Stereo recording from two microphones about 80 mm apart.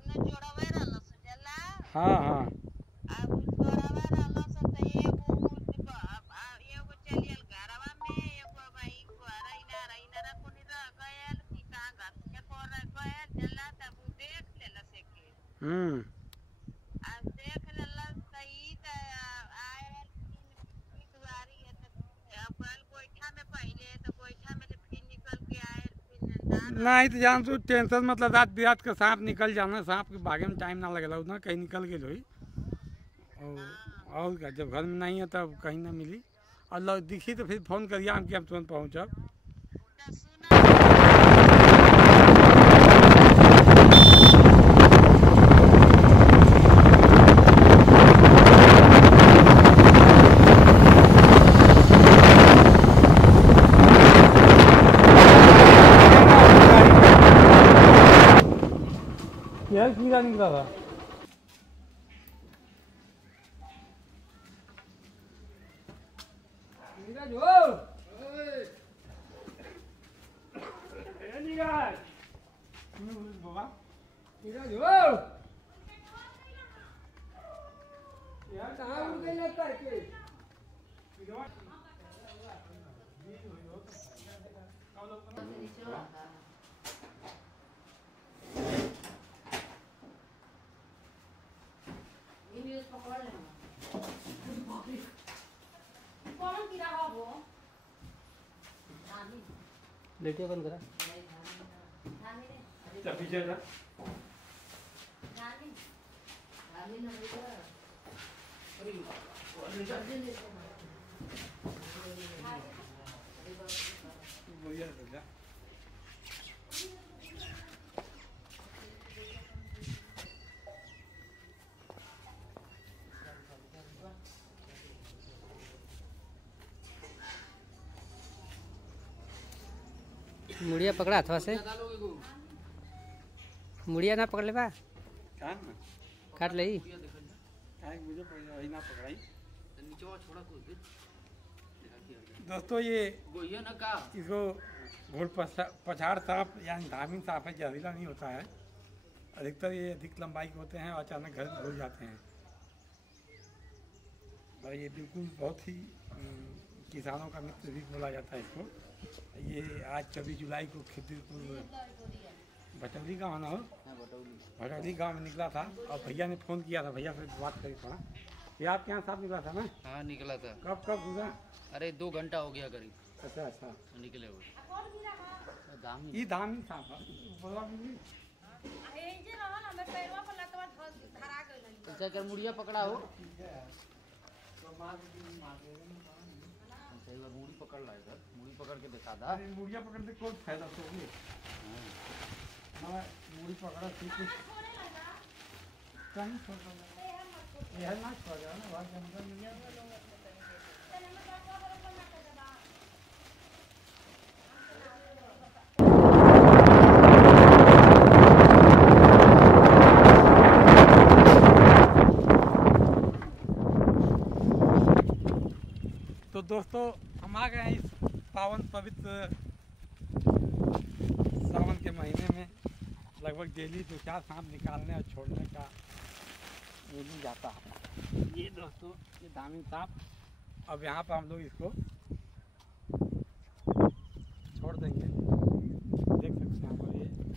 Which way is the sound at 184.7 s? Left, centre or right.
Centre.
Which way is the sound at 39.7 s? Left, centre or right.
Centre.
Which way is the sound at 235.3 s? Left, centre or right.
Right.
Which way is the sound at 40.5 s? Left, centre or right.
Right.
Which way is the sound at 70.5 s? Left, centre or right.
Centre.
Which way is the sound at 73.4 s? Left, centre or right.
Centre.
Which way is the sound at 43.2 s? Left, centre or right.
Right.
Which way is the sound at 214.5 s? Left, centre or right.
Right.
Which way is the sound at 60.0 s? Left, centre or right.
Left.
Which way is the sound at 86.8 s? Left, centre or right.
Centre.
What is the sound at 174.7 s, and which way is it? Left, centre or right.
Speech, right.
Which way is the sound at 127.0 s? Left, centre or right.
Right.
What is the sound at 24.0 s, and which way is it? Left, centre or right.
A man's voice, centre.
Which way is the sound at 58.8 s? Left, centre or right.
Centre.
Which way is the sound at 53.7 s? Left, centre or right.
Right.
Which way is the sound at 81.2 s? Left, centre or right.
Centre.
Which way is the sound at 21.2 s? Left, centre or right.
Centre.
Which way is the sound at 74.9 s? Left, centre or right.
Centre.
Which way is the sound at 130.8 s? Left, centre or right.
Centre.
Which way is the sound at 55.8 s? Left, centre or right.
Left.